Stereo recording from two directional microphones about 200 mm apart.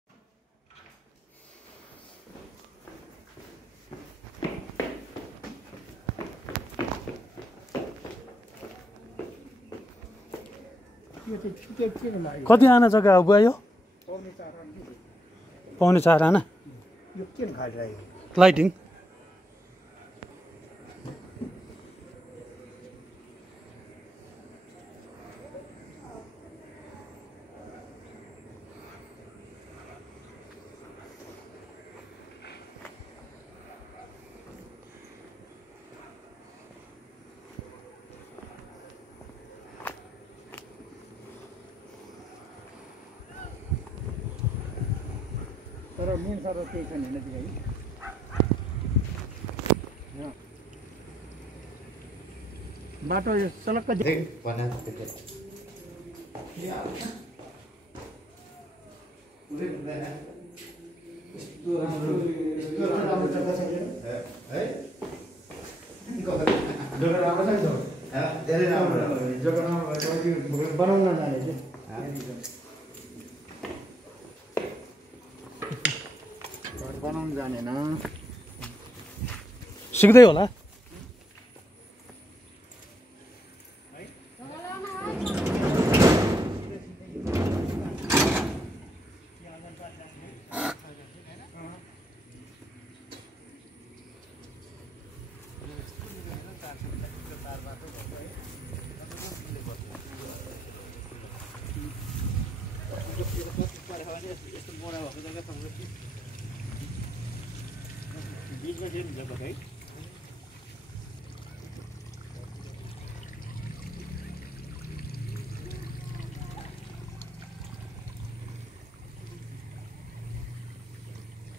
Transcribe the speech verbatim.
कति आना जग्गा हो बुवा यो? पाउने चार आना लाइटिङ मेन सडक त्यही छ नि नजिकै बाटो यो सलक्क बना देते यार पूरे बना यस्तो राम्रो यस्तो राम्रो जग्गा छ है है जग्गा राम्रो छ नि है धेरै राम्रो जग्गा राम्रो बनाउन जाने चाहिँ बनाउन जानेन सिक्दै होला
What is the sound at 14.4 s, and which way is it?
Speech, 55° left (ahead or behind).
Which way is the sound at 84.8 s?
10° left (ahead or behind).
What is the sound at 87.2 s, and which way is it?
Sliding door, 15° right (ahead or behind).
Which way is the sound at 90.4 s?
5° right (ahead or behind).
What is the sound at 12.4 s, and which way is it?
Speech, 10° left (ahead or behind).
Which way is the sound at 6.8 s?
20° left (ahead or behind).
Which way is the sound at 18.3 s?
5° right (ahead or behind).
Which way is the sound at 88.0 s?
15° right (ahead or behind).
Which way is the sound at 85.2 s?
5° right (ahead or behind).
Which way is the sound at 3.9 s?
20° left (ahead or behind).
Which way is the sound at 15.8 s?
10° left (ahead or behind).